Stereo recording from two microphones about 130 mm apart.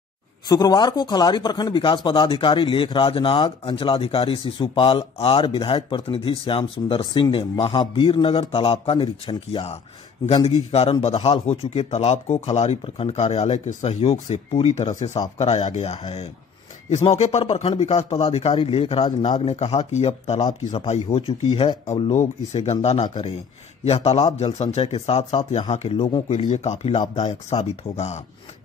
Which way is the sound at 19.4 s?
50° left (ahead or behind).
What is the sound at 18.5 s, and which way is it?
Speech, 40° left (ahead or behind).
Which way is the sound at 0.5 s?
30° left (ahead or behind).